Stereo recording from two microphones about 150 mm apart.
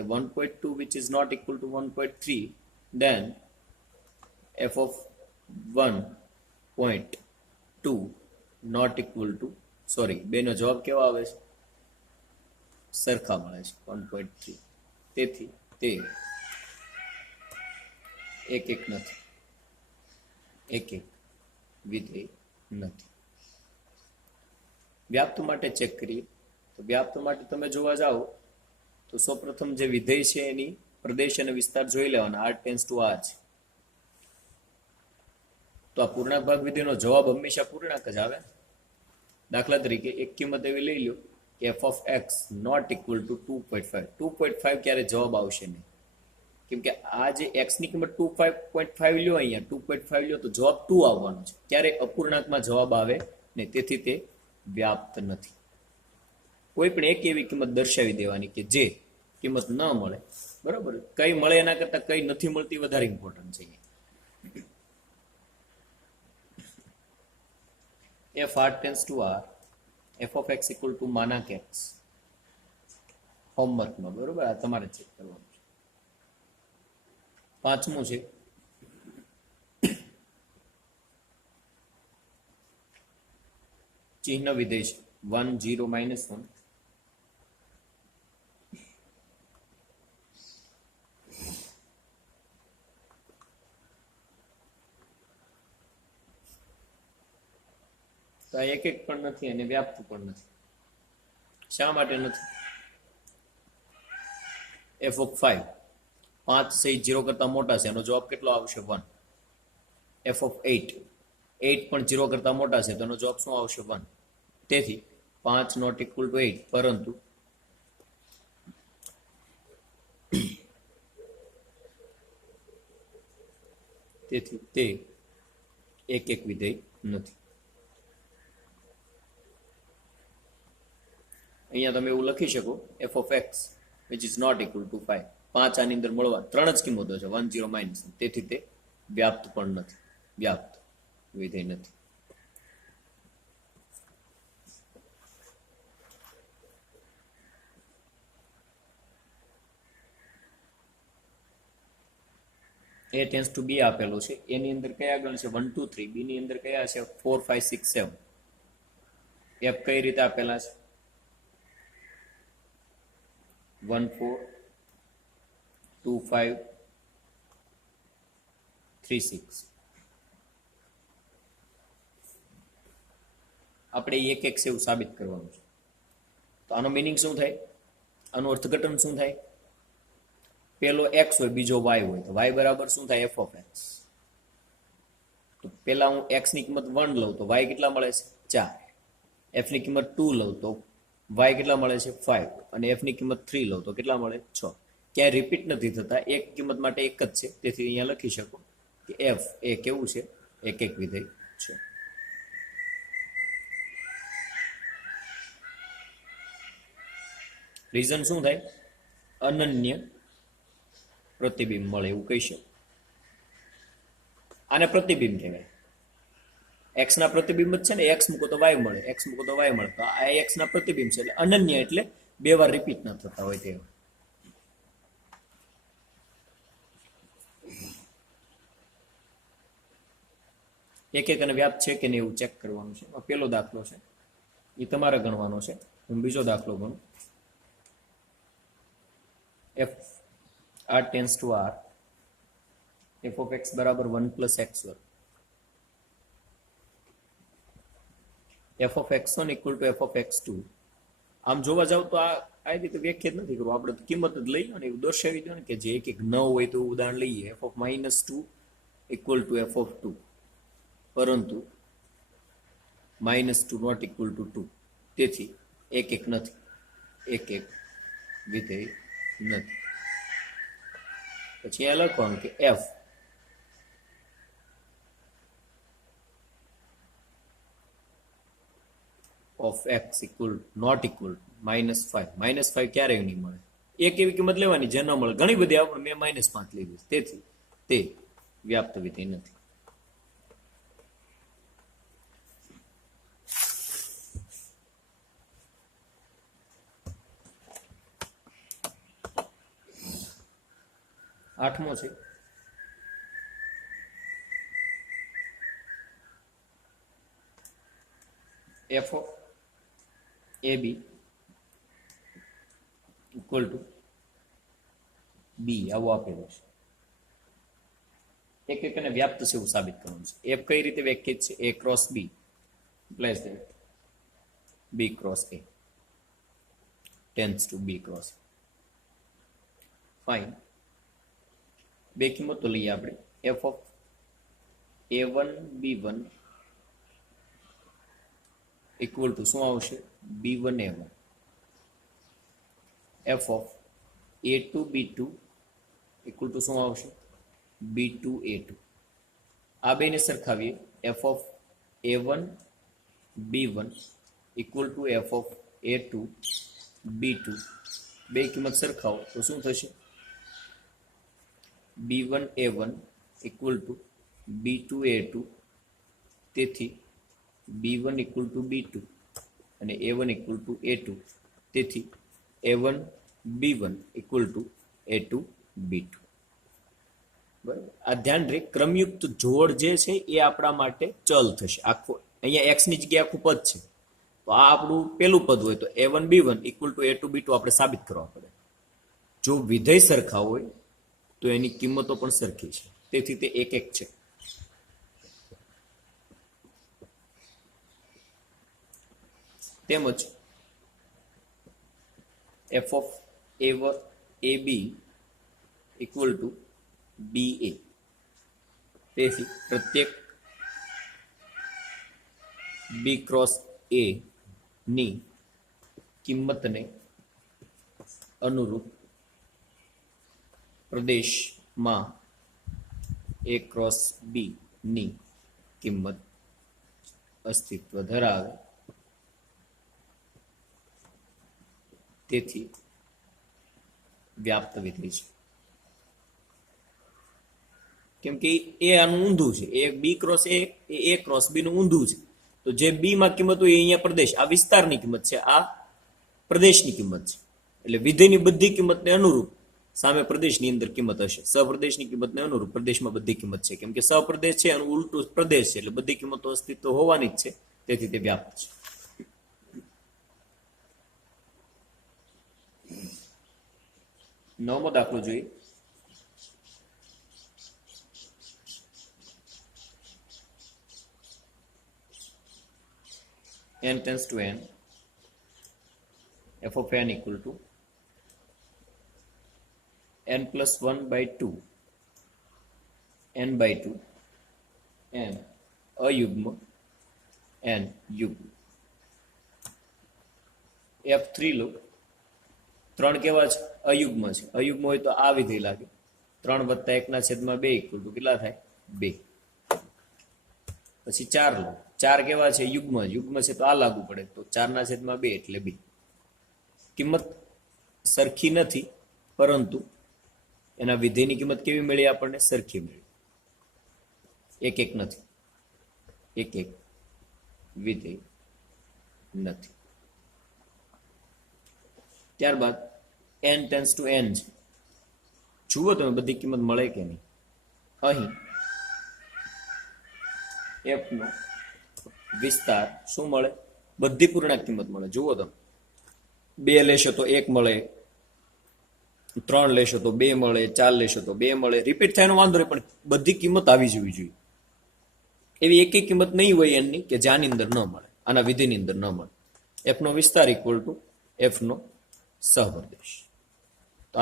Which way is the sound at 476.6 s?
65° right (ahead or behind).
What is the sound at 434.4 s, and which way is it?
Speech, 55° right (ahead or behind).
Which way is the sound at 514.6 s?
60° right (ahead or behind).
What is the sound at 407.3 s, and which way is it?
Speech, 65° right (ahead or behind).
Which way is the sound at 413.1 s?
55° right (ahead or behind).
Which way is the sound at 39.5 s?
65° right (ahead or behind).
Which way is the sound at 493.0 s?
65° right (ahead or behind).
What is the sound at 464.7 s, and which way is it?
Speech, 70° right (ahead or behind).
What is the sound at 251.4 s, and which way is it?
A man's voice, 60° right (ahead or behind).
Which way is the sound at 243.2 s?
65° right (ahead or behind).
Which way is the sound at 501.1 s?
70° right (ahead or behind).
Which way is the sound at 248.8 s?
65° right (ahead or behind).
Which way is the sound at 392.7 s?
60° right (ahead or behind).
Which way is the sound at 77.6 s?
70° right (ahead or behind).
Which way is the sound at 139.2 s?
60° right (ahead or behind).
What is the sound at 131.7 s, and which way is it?
A man's voice, 65° right (ahead or behind).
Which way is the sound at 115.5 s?
65° right (ahead or behind).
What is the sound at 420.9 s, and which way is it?
Speech, 60° right (ahead or behind).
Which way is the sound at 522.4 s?
65° right (ahead or behind).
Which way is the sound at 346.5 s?
70° right (ahead or behind).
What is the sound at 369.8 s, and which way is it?
Speech, 65° right (ahead or behind).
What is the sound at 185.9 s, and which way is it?
A man's voice, 65° right (ahead or behind).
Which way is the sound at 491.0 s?
65° right (ahead or behind).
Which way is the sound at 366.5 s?
65° right (ahead or behind).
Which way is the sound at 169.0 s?
65° right (ahead or behind).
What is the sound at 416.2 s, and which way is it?
Speech, 70° right (ahead or behind).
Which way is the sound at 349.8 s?
65° right (ahead or behind).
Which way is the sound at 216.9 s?
60° right (ahead or behind).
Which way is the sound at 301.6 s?
70° right (ahead or behind).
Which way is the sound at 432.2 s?
60° right (ahead or behind).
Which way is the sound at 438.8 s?
55° right (ahead or behind).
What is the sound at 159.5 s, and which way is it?
A man's voice, 65° right (ahead or behind).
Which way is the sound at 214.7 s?
55° right (ahead or behind).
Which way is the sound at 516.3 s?
60° right (ahead or behind).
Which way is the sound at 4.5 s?
60° right (ahead or behind).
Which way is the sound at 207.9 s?
55° right (ahead or behind).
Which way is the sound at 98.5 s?
65° right (ahead or behind).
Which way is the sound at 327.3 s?
55° right (ahead or behind).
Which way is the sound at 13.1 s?
60° right (ahead or behind).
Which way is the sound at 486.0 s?
60° right (ahead or behind).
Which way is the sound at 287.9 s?
55° right (ahead or behind).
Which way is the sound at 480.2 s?
60° right (ahead or behind).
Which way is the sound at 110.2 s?
65° right (ahead or behind).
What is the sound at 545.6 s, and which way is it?
A man's voice, 55° right (ahead or behind).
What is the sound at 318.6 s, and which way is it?
Speech, 65° right (ahead or behind).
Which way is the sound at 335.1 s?
65° right (ahead or behind).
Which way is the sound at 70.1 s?
65° right (ahead or behind).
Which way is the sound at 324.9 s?
55° right (ahead or behind).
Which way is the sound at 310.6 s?
65° right (ahead or behind).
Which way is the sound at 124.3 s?
60° right (ahead or behind).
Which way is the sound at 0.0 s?
65° right (ahead or behind).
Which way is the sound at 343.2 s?
65° right (ahead or behind).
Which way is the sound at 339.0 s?
65° right (ahead or behind).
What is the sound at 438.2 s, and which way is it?
Speech, 50° right (ahead or behind).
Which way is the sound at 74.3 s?
65° right (ahead or behind).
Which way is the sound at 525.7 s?
60° right (ahead or behind).